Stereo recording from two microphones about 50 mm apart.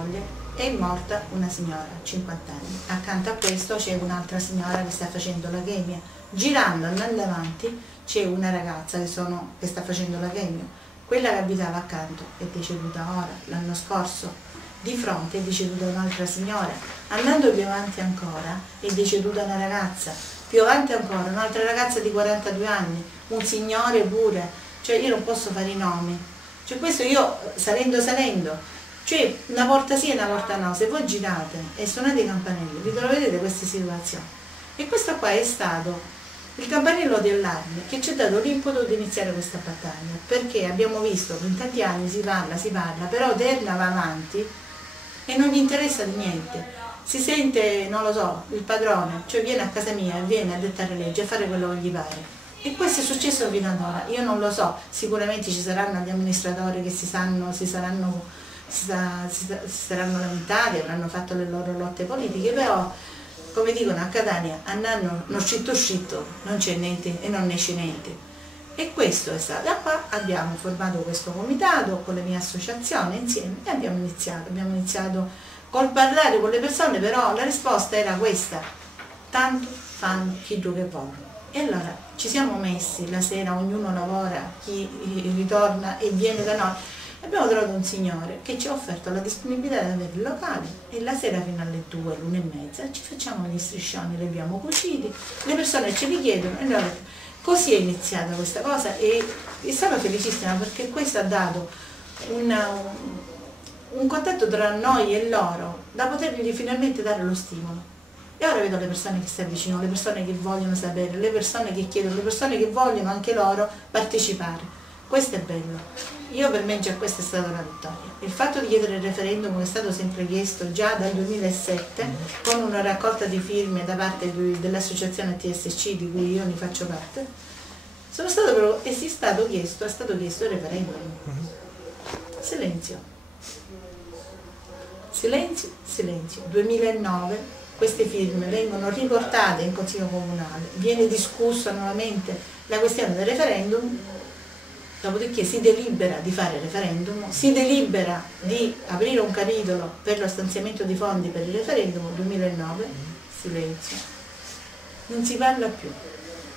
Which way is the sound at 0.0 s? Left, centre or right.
Centre.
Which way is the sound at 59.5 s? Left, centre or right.
Centre.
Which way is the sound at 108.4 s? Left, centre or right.
Centre.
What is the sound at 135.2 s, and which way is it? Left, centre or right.
Speech, centre.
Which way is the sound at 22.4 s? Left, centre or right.
Centre.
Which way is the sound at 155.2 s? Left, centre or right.
Centre.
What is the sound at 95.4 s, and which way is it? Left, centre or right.
A woman's voice, centre.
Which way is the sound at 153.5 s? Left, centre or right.
Right.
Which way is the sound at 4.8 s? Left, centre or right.
Centre.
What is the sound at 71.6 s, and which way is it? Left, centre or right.
A woman's voice, centre.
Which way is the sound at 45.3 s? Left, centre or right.
Centre.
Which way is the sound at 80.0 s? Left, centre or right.
Centre.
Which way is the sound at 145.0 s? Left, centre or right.
Centre.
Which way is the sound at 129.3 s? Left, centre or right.
Centre.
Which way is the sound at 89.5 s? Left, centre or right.
Centre.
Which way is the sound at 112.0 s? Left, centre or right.
Centre.